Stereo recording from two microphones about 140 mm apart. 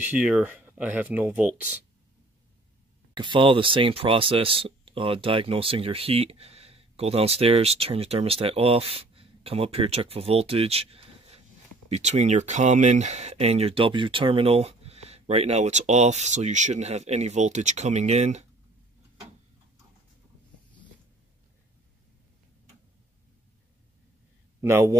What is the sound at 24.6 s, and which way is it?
A man's voice, 20° right (ahead or behind).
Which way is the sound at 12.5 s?
55° right (ahead or behind).